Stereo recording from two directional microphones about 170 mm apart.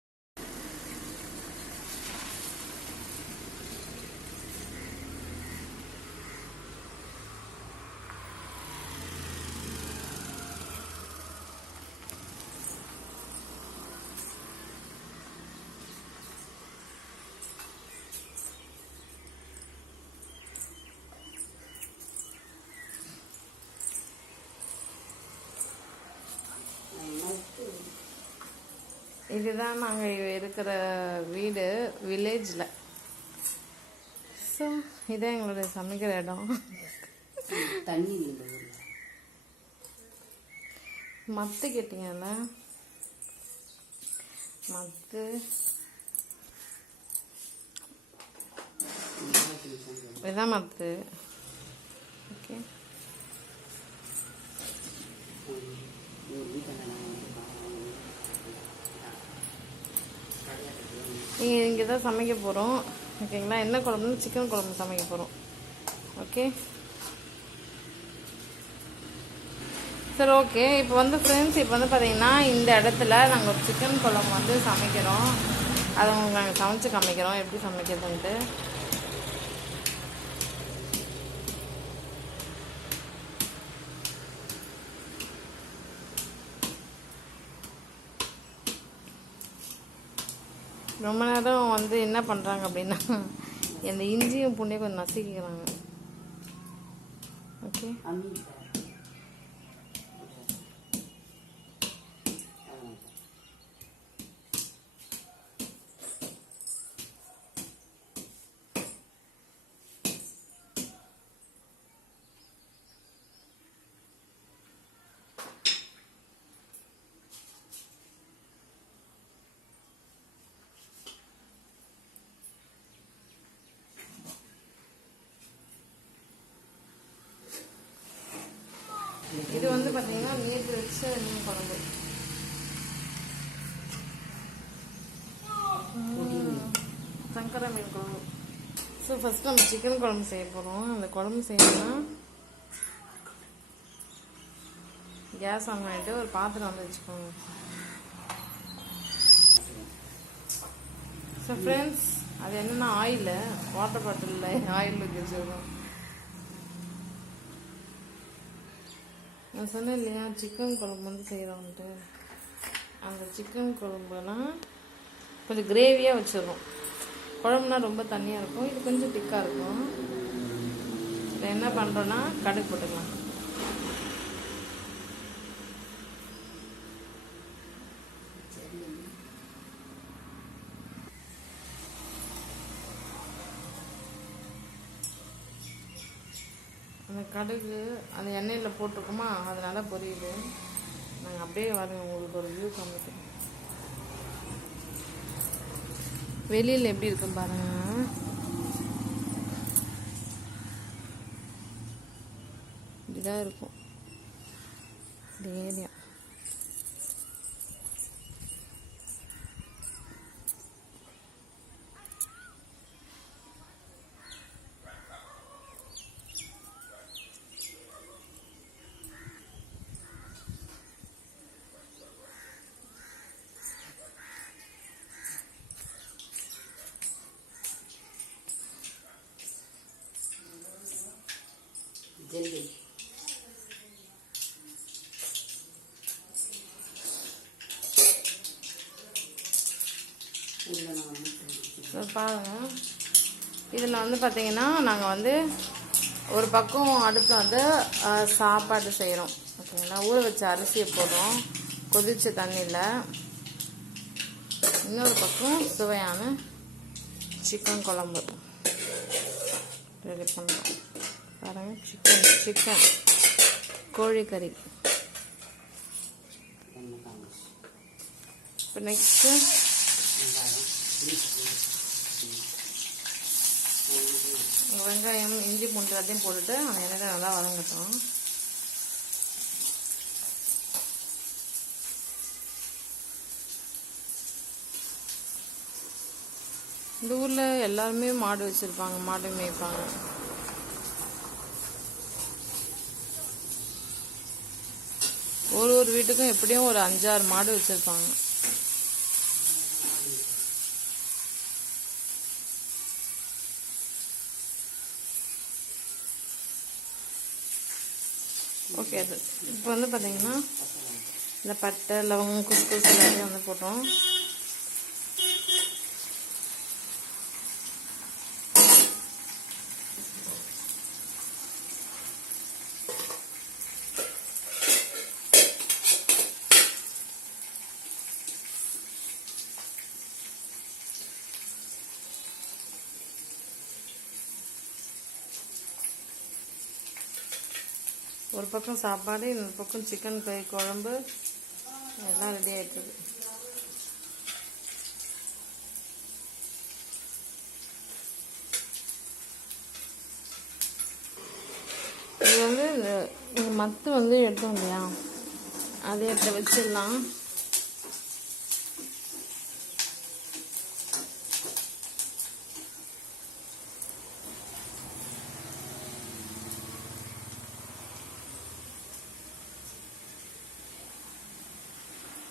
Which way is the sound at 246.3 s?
15° right (ahead or behind).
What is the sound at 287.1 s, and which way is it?
Speech, centre (ahead or behind).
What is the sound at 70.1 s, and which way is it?
Speech, centre (ahead or behind).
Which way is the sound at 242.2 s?
25° right (ahead or behind).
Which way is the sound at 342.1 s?
20° right (ahead or behind).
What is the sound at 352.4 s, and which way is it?
Speech, centre (ahead or behind).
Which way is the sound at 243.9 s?
5° right (ahead or behind).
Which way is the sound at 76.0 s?
10° right (ahead or behind).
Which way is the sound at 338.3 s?
15° right (ahead or behind).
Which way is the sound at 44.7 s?
10° right (ahead or behind).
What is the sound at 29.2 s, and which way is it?
Speech, 15° right (ahead or behind).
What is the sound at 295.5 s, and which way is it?
Speech, centre (ahead or behind).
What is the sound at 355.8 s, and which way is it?
Speech, centre (ahead or behind).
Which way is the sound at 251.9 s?
15° right (ahead or behind).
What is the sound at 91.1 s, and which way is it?
Speech, 5° left (ahead or behind).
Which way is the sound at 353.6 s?
15° left (ahead or behind).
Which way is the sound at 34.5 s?
Centre (ahead or behind).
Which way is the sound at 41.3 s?
20° right (ahead or behind).